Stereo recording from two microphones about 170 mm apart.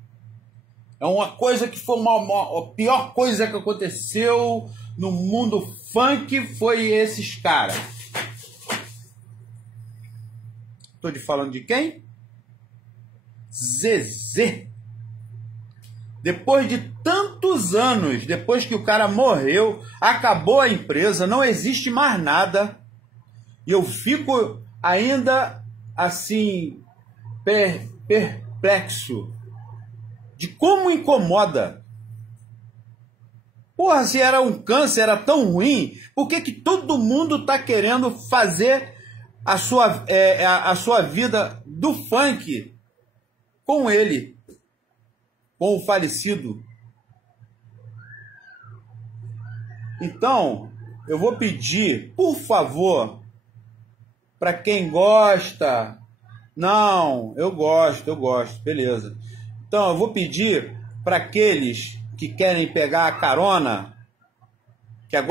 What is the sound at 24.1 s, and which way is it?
Speech, 20° right (ahead or behind).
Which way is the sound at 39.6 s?
15° right (ahead or behind).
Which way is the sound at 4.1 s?
10° right (ahead or behind).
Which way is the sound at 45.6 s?
15° right (ahead or behind).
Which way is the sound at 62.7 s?
15° right (ahead or behind).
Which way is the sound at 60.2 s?
40° right (ahead or behind).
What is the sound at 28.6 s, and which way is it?
Speech, 15° right (ahead or behind).